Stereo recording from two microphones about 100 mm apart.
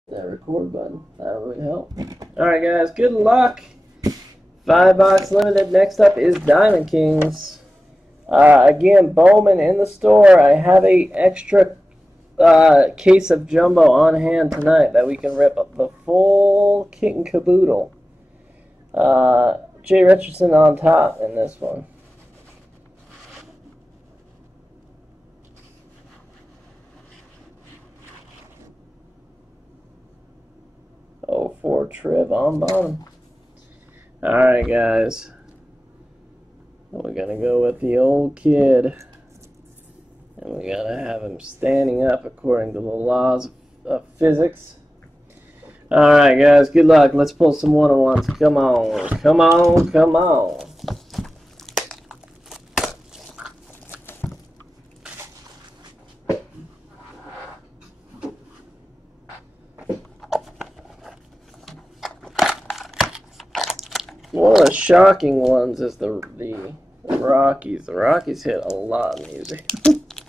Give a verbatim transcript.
That record button. That would help. Alright guys, good luck. Five box limited. Next up is Diamond Kings. Uh, again, Bowman in the store. I have a extra uh, case of Jumbo on hand tonight that we can rip up the full kit and caboodle. Uh, Jay Richardson on top in this one. oh four Triv on bottom. Alright guys, we're going to go with the old kid, and we got to have him standing up according to the laws of physics. Alright guys, good luck. Let's pull some one-on-ones. Come on, come on, come on. One of the shocking ones is the the Rockies. The Rockies hit a lot in these.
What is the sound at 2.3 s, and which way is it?
Speech, 5° right (ahead or behind).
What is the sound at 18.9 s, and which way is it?
Speech, 10° right (ahead or behind).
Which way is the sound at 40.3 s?
10° right (ahead or behind).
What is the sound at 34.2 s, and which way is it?
Speech, 10° right (ahead or behind).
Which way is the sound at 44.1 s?
20° right (ahead or behind).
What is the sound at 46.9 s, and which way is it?
Speech, centre (ahead or behind).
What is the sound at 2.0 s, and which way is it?
Speech, 40° right (ahead or behind).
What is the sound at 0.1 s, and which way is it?
Speech, 40° right (ahead or behind).